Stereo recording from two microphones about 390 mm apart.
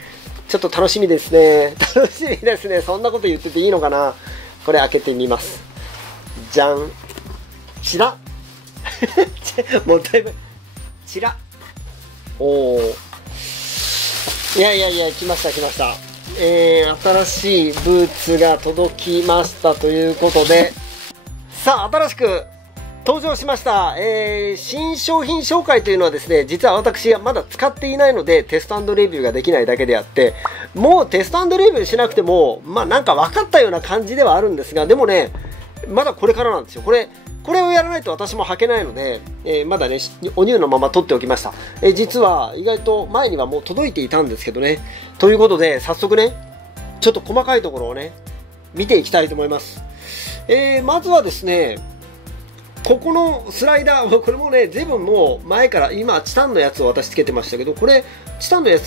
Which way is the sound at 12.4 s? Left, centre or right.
Centre.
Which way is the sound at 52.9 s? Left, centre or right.
Right.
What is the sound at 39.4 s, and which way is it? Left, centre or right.
Speech, centre.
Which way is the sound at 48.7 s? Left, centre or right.
Centre.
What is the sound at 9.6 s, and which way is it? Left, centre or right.
Speech, right.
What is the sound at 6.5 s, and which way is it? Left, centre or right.
Speech, centre.